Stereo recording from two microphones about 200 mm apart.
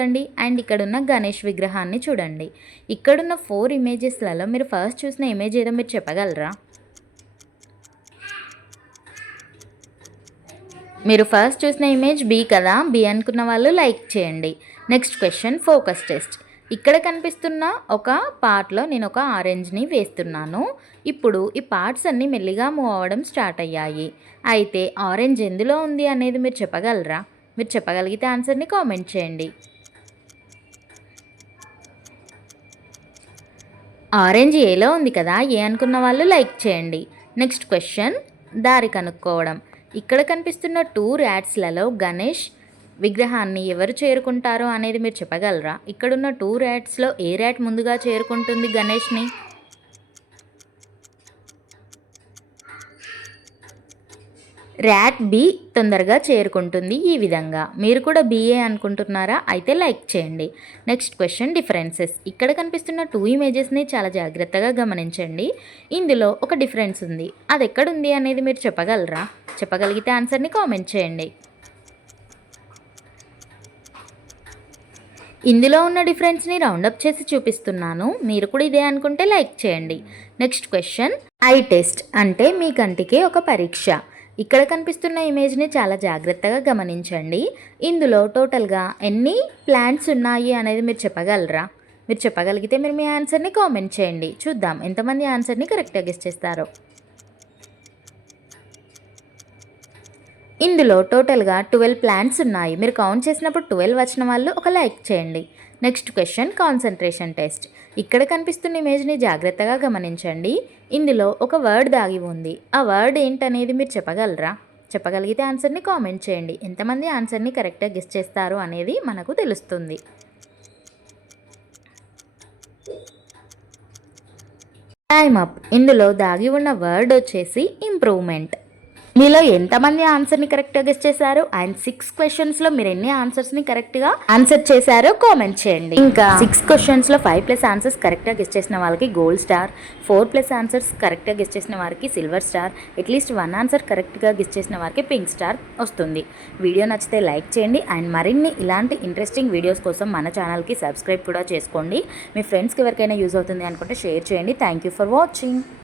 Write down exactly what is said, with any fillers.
చూడండి. అండ్ ఇక్కడ ఉన్న గణేష్ విగ్రహాన్ని చూడండి. ఇక్కడున్న ఫోర్ ఇమేజెస్లలో మీరు ఫస్ట్ చూసిన ఇమేజ్ ఏదో మీరు చెప్పగలరా? మీరు ఫస్ట్ చూసిన ఇమేజ్ బి కదా. బి అనుకున్న వాళ్ళు లైక్ చేయండి. Next question focus test. ఇక్కడ కనిపిస్తున్న ఒక పార్ట్లో నేను ఒక ఆరెంజ్ని వేస్తున్నాను. ఇప్పుడు ఈ పార్ట్స్ అన్నీ మెల్లిగా మూవ్ అవ్వడం స్టార్ట్ అయ్యాయి. అయితే ఆరెంజ్ ఎందులో ఉంది అనేది మీరు చెప్పగలరా? మీరు చెప్పగలిగితే ఆన్సర్ని కామెంట్ చేయండి. ఆరెంజ్ ఏలో ఉంది కదా. ఏ అనుకున్న వాళ్ళు లైక్ చేయండి. నెక్స్ట్ క్వశ్చన్ దారి కనుక్కోవడం. ఇక్కడ కనిపిస్తున్న టూ ర్యాట్స్లలో గణేష్ విగ్రహాన్ని ఎవరు చేరుకుంటారో అనేది మీరు చెప్పగలరా? ఇక్కడున్న టూ ర్యాట్స్లో ఏ ర్యాట్ ముందుగా చేరుకుంటుంది గణేష్ని? ర్యాట్ బి తొందరగా చేరుకుంటుంది. ఈ విధంగా మీరు కూడా బిఏ అనుకుంటున్నారా? అయితే లైక్ చేయండి. Next question differences. ఇక్కడ కనిపిస్తున్న టూ ఇమేజెస్ని చాలా జాగ్రత్తగా గమనించండి. ఇందులో ఒక డిఫరెన్స్ ఉంది. అది ఎక్కడుంది అనేది మీరు చెప్పగలరా? చెప్పగలిగితే ఆన్సర్ని కామెంట్ చేయండి. ఇందులో ఉన్న డిఫరెన్స్ని రౌండప్ చేసి చూపిస్తున్నాను. మీరు కూడా ఇదే అనుకుంటే లైక్ చేయండి. నెక్స్ట్ క్వశ్చన్ ఐ టెస్ట్ అంటే మీ కంటికి ఒక పరీక్ష. ఇక్కడ కనిపిస్తున్న ఇమేజ్ని చాలా జాగ్రత్తగా గమనించండి. ఇందులో టోటల్గా ఎన్ని ప్లాంట్స్ ఉన్నాయి అనేది మీరు చెప్పగలరా? మీరు చెప్పగలిగితే మీరు మీ ఆన్సర్ని కామెంట్ చేయండి. చూద్దాం ఎంతమంది ఆన్సర్ని కరెక్ట్గా గెస్ చేస్తారో. ఇందులో టోటల్గా ట్వెల్వ్ ప్లాంట్స్ ఉన్నాయి. మీరు కౌంట్ చేసినప్పుడు ట్వెల్వ్ వచ్చిన వాళ్ళు ఒక లైక్ చేయండి. Next question concentration test. ఇక్కడ కనిపిస్తున్న ఇమేజ్ని జాగ్రత్తగా గమనించండి. ఇందులో ఒక వర్డ్ దాగి ఉంది. ఆ వర్డ్ ఏంటనేది మీరు చెప్పగలరా? చెప్పగలిగితే ఆన్సర్ని కామెంట్ చేయండి. ఎంతమంది ఆన్సర్ని కరెక్ట్గా గెస్ చేస్తారు అనేది మనకు తెలుస్తుంది. Time up. ఇందులో దాగి ఉన్న వర్డ్ వచ్చేసి ఇంప్రూవ్మెంట్. మీలో ఎంతమంది ఆన్సర్ని కరెక్ట్గా గెస్ చేశారు? అండ్ సిక్స్ క్వశ్చన్స్లో మీరు ఎన్ని ఆన్సర్స్ని కరెక్ట్గా ఆన్సర్ చేశారో కామెంట్ చేయండి. ఇంకా సిక్స్ క్వశ్చన్స్లో ఫైవ్ ప్లస్ ఆన్సర్స్ కరెక్ట్గా గెస్ చేసిన వాళ్ళకి gold star, four plus answers కరెక్ట్గా గెస్ చేసిన వారికి silver star, at least one answer కరెక్ట్గా గెస్ చేసిన వారికి పింక్ స్టార్ వస్తుంది. వీడియో నచ్చితే లైక్ చేయండి. అండ్ మరిన్ని ఇలాంటి ఇంట్రెస్టింగ్ వీడియోస్ కోసం మన ఛానల్కి సబ్స్క్రైబ్ కూడా చేసుకోండి. మీ ఫ్రెండ్స్కి ఎవరికైనా యూజ్ అవుతుంది అనుకుంటే షేర్ చేయండి. Thank you for watching.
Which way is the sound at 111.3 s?
10° right (ahead or behind).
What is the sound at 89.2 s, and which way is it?
A woman's voice, 10° right (ahead or behind).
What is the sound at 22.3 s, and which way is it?
A woman's voice, 5° right (ahead or behind).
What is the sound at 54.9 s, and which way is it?
A woman's voice, 15° right (ahead or behind).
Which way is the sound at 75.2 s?
10° right (ahead or behind).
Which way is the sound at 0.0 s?
10° right (ahead or behind).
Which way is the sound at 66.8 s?
5° right (ahead or behind).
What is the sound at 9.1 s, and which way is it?
Tick-tock, centre (ahead or behind).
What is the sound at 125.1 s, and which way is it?
A woman's voice, 15° right (ahead or behind).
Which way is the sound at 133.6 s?
15° right (ahead or behind).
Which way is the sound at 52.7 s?
Centre (ahead or behind).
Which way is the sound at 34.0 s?
10° right (ahead or behind).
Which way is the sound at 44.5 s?
10° right (ahead or behind).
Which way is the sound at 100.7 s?
10° right (ahead or behind).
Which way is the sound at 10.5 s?
Centre (ahead or behind).